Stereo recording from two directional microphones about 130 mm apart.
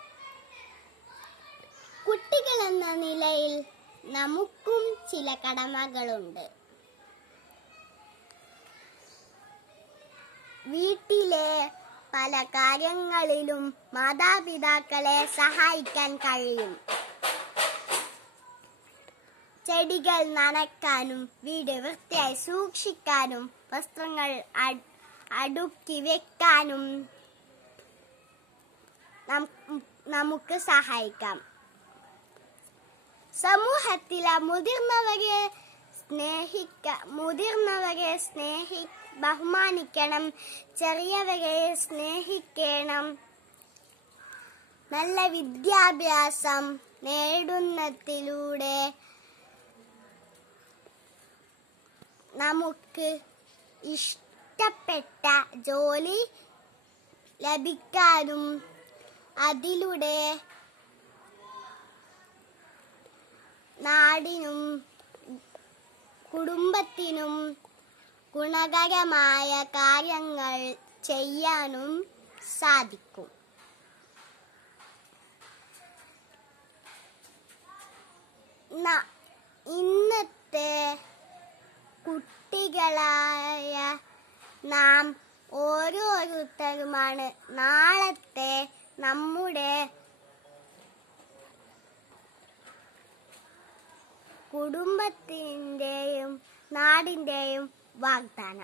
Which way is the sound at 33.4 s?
25° left (ahead or behind).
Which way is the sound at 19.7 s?
20° left (ahead or behind).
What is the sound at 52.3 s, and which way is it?
A child's voice, 20° left (ahead or behind).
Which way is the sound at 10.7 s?
25° left (ahead or behind).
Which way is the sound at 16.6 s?
45° left (ahead or behind).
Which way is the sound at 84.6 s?
20° left (ahead or behind).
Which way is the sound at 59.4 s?
30° left (ahead or behind).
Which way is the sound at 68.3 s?
30° left (ahead or behind).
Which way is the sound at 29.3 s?
25° left (ahead or behind).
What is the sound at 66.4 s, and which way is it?
A child's voice, 30° left (ahead or behind).